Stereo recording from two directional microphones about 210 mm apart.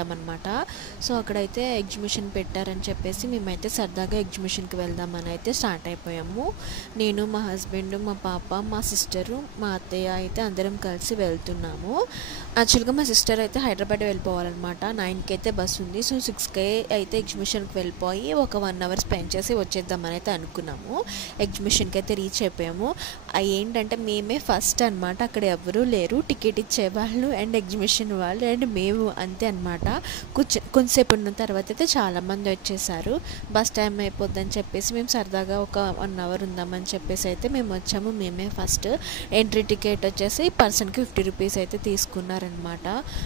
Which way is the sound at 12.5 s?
45° right (ahead or behind).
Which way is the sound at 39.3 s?
45° right (ahead or behind).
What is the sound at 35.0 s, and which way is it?
A woman's voice, 45° right (ahead or behind).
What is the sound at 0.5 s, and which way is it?
Speech, 45° right (ahead or behind).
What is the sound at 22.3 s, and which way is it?
A woman's voice, 45° right (ahead or behind).